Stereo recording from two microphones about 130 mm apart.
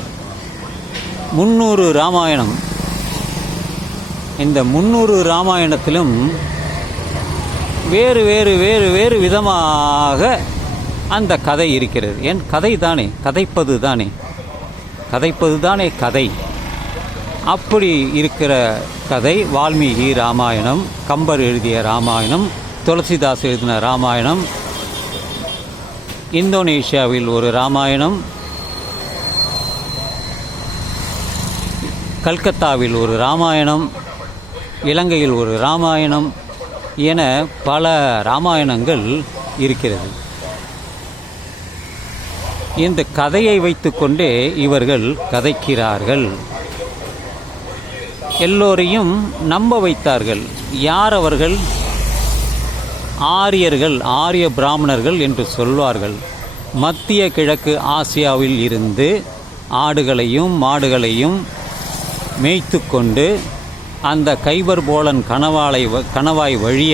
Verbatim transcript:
முன்னூறு ராமாயணம். இந்த முன்னூறு ராமாயணத்திலும் வேறு வேறு வேறு வேறு விதமாக அந்த கதை இருக்கிறது. ஏன் கதை தானே, கதைப்பது தானே, கதைப்பது தானே கதை. அப்படி இருக்கிற கதை வால்மீகி ராமாயணம், கம்பர் எழுதிய ராமாயணம், துளசிதாஸ் எழுதின ராமாயணம், இந்தோனேஷியாவில் ஒரு ராமாயணம், கல்கத்தாவில் ஒரு ராமாயணம், இலங்கையில் ஒரு ராமாயணம் என பல ராமாயணங்கள் இருக்கிறது. இந்த கதையை வைத்துக்கொண்டே இவர்கள் கதைக்கிறார்கள். எல்லோரையும் நம்ப வைத்தார்கள். யார் அவர்கள்? ஆரியர்கள், ஆரிய பிராமணர்கள் என்று சொல்வார்கள். மத்திய கிழக்கு ஆசியாவில் இருந்து ஆடுகளையும் மாடுகளையும் மேய்த்து கொண்டு அந்த கைபர் போலன் கணவாய் கணவாய் வழியாக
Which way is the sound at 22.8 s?
5° right (ahead or behind).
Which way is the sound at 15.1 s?
Centre (ahead or behind).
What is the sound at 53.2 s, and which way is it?
Speech, centre (ahead or behind).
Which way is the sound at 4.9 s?
25° right (ahead or behind).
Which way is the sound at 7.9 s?
10° right (ahead or behind).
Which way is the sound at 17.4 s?
5° right (ahead or behind).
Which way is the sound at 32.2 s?
Centre (ahead or behind).